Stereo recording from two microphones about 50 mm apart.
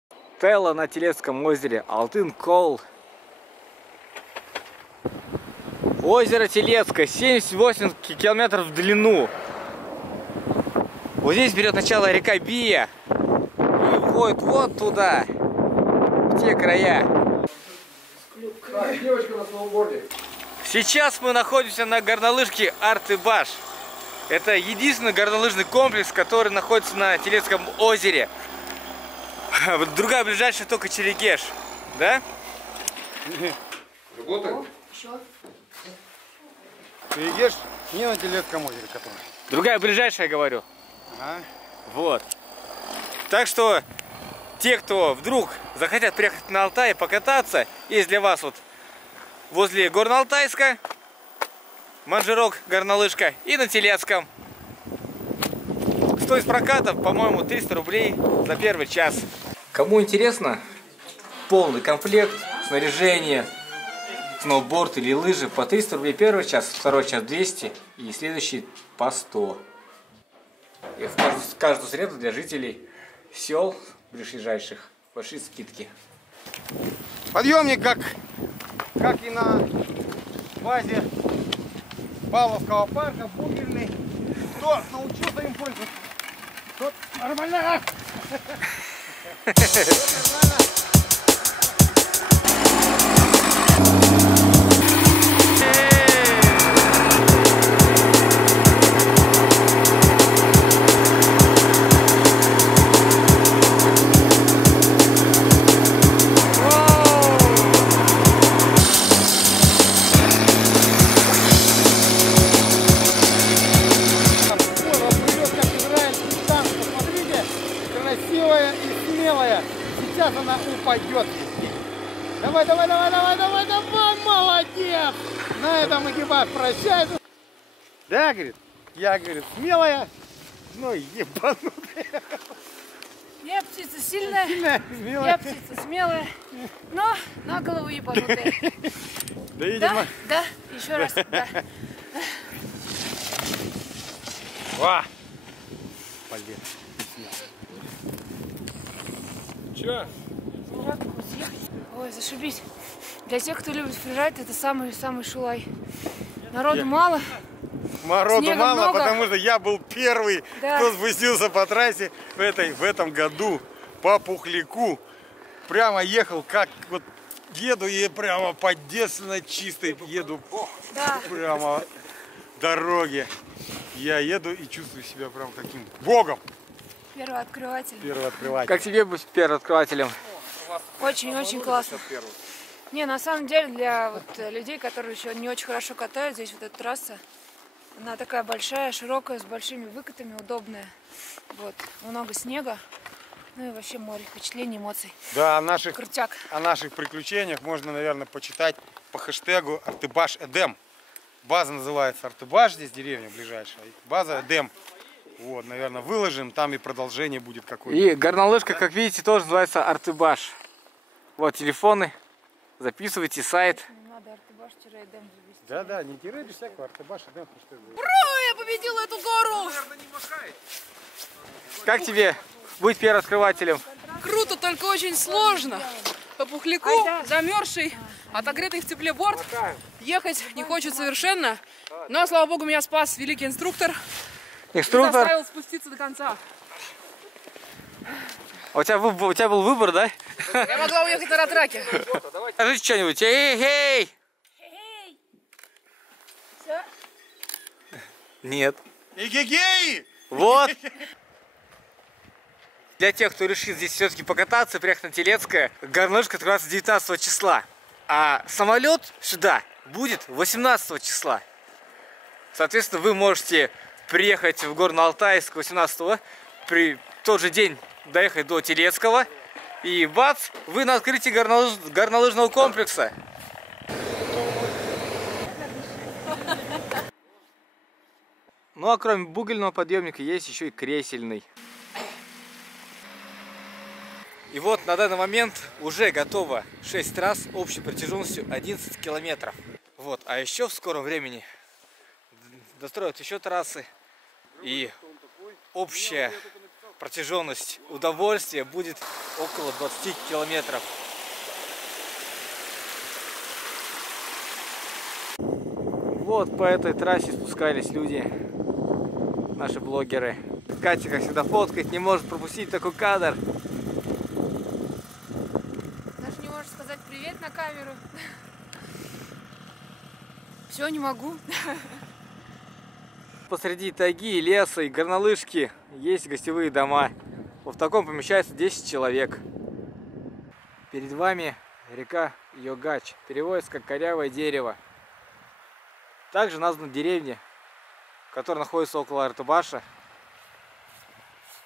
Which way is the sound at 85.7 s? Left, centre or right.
Centre.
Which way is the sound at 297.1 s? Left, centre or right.
Centre.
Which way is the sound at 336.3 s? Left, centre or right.
Centre.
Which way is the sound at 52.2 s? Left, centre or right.
Centre.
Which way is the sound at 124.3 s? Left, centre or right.
Left.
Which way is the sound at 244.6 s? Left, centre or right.
Centre.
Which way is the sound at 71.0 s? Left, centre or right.
Centre.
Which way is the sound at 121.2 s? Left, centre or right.
Centre.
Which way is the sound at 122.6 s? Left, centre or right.
Centre.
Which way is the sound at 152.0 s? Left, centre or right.
Centre.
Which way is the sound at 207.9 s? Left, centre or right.
Right.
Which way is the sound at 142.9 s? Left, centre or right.
Centre.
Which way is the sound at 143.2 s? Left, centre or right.
Centre.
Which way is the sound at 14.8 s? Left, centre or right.
Centre.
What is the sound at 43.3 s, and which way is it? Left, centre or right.
Speech, centre.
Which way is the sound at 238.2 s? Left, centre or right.
Centre.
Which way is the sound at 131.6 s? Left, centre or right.
Centre.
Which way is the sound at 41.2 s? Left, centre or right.
Centre.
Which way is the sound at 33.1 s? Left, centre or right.
Left.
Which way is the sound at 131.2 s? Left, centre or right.
Left.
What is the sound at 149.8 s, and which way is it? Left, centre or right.
Speech, left.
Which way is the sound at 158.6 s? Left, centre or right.
Left.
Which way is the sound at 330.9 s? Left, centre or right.
Centre.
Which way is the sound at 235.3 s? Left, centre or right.
Right.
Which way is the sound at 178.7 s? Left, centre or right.
Centre.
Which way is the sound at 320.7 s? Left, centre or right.
Centre.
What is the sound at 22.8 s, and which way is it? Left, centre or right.
Speech, centre.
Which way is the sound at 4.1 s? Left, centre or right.
Left.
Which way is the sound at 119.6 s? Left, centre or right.
Centre.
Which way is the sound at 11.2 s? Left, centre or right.
Centre.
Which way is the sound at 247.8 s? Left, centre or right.
Centre.